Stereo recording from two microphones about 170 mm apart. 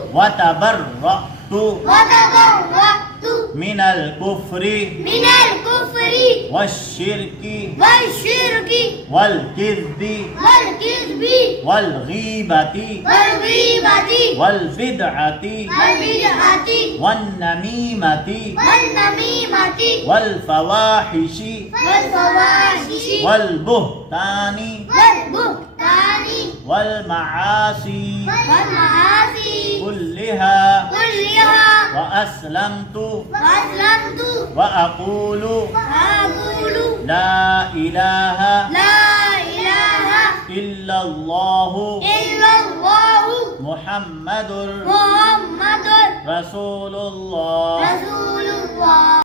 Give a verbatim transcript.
wa tabarra'tu wa tabarra'tu minal kufri minal kufri wasyirki wasyirki wal kizbi wal kizbi wal ghibati wal ghibati wal bid'ati wal bid'ati wan namimati wan namimati wal fawahishi wal fawahishi wal buhtani wal buhtani wal ma'asi wal ma'asi kulliha kulliha wa aslamtu wa aslamtu wa aqulu wa aqulu la ilaha la ilaha illallah illallah muhammadur muhammadur rasulullah rasulullah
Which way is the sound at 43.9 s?
5° left (ahead or behind).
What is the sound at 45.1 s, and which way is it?
Female singing, 45° left (ahead or behind).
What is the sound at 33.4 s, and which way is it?
Children playing, 50° left (ahead or behind).